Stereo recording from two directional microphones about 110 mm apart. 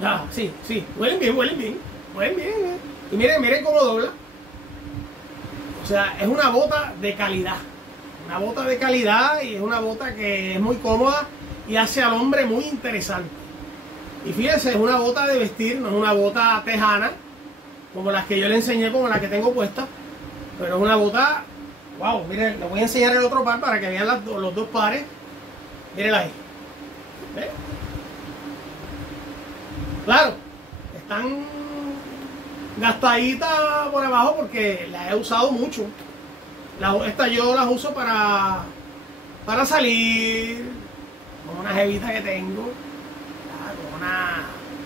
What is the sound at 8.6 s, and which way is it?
Speech, 10° right (ahead or behind).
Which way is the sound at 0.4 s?
20° right (ahead or behind).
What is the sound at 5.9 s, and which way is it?
Speech, 15° right (ahead or behind).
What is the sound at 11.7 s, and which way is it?
Speech, 15° right (ahead or behind).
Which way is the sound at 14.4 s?
15° right (ahead or behind).